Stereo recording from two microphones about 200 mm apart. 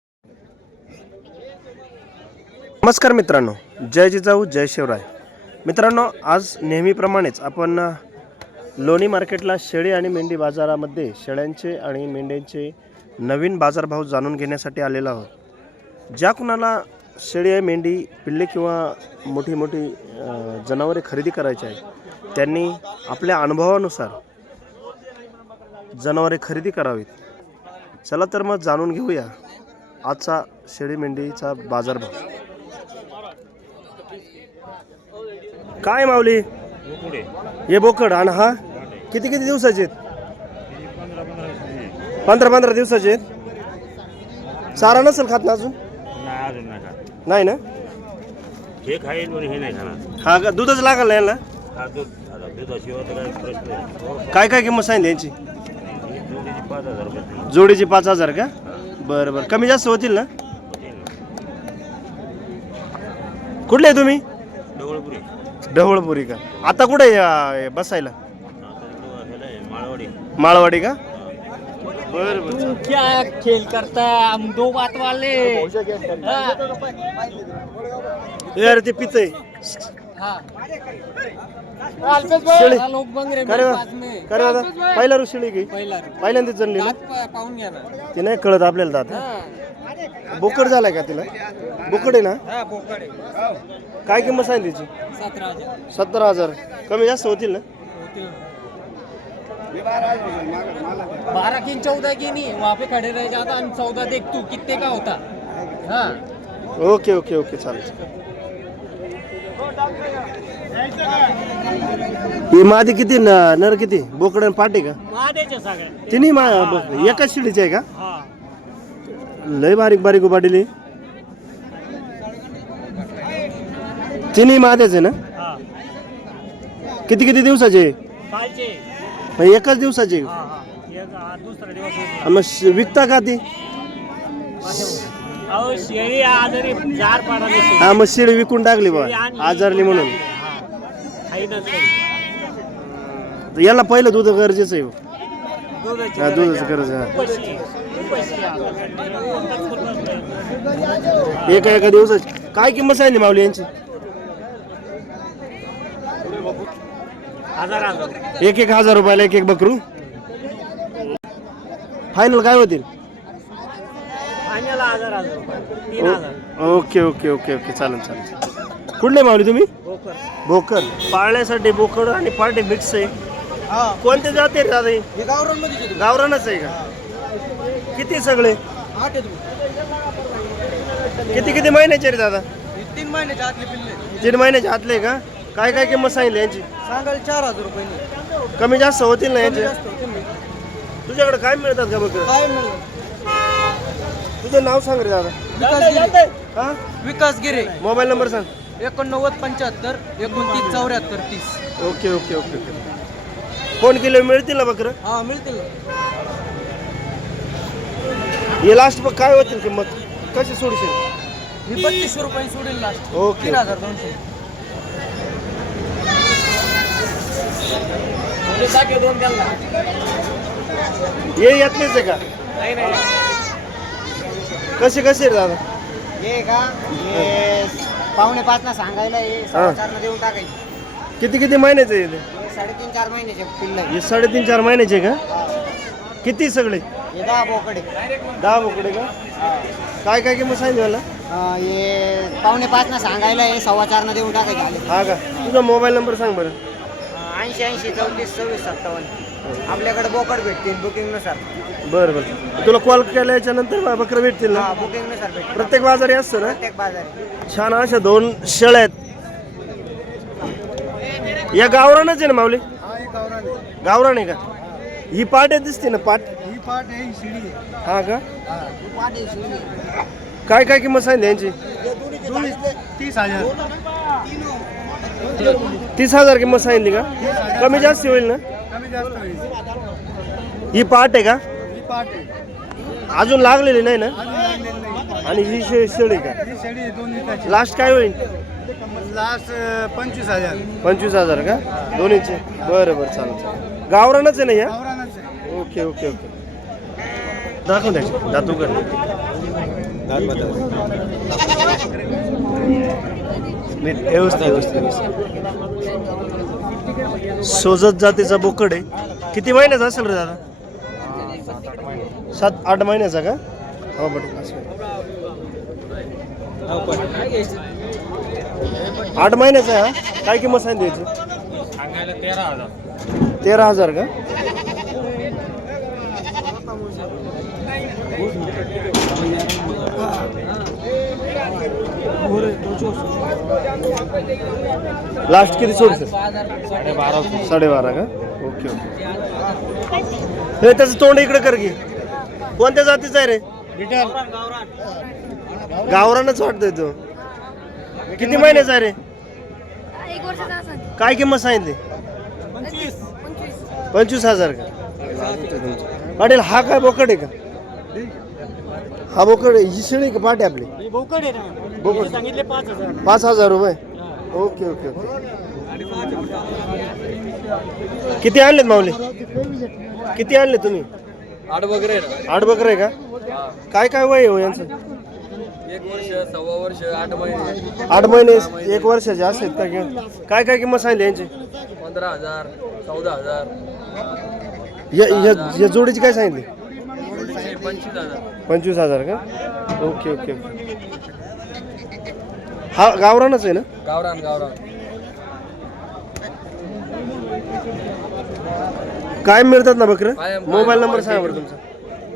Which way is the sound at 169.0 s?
20° right (ahead or behind).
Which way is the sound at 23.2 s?
10° left (ahead or behind).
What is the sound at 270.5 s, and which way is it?
A man's voice, 10° right (ahead or behind).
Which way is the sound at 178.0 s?
10° left (ahead or behind).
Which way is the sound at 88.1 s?
15° right (ahead or behind).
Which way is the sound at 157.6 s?
10° right (ahead or behind).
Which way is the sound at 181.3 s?
5° left (ahead or behind).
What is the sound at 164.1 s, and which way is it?
Sheep, 20° right (ahead or behind).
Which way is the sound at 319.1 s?
10° right (ahead or behind).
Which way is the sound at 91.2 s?
55° right (ahead or behind).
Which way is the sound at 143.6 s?
15° right (ahead or behind).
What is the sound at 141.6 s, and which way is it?
Speech, 55° left (ahead or behind).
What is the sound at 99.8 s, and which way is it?
A man's voice, 55° right (ahead or behind).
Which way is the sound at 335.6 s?
10° right (ahead or behind).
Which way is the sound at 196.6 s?
Centre (ahead or behind).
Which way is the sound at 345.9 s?
Centre (ahead or behind).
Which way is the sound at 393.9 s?
20° left (ahead or behind).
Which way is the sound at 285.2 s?
10° right (ahead or behind).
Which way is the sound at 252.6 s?
10° right (ahead or behind).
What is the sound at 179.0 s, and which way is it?
Speech, 30° left (ahead or behind).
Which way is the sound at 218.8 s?
40° right (ahead or behind).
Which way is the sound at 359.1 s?
20° right (ahead or behind).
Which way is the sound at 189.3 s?
Centre (ahead or behind).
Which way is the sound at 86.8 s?
25° left (ahead or behind).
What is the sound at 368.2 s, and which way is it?
Speech, 5° right (ahead or behind).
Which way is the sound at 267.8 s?
10° right (ahead or behind).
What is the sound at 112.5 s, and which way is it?
A man's voice, 15° right (ahead or behind).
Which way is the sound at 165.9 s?
15° right (ahead or behind).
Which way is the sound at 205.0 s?
20° left (ahead or behind).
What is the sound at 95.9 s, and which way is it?
A man's voice, 5° right (ahead or behind).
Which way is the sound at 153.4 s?
20° right (ahead or behind).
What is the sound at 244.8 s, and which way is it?
A man's voice, 10° right (ahead or behind).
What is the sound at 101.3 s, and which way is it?
A woman's voice, 15° left (ahead or behind).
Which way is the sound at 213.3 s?
10° left (ahead or behind).